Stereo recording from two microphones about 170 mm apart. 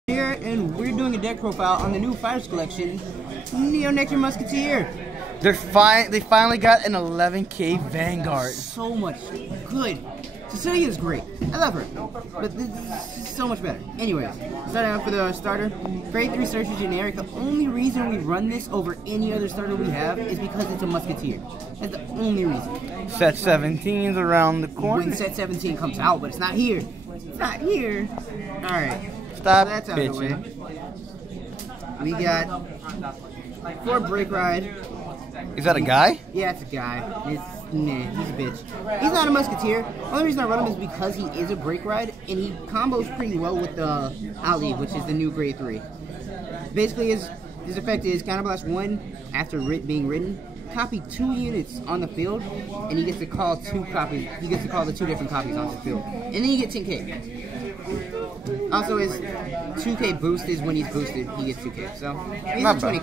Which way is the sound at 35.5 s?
5° right (ahead or behind).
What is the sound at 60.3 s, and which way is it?
A man's voice, 25° right (ahead or behind).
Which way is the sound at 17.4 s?
25° right (ahead or behind).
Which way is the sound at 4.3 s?
50° right (ahead or behind).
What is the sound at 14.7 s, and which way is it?
Speech, 10° right (ahead or behind).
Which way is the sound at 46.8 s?
5° right (ahead or behind).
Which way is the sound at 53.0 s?
25° right (ahead or behind).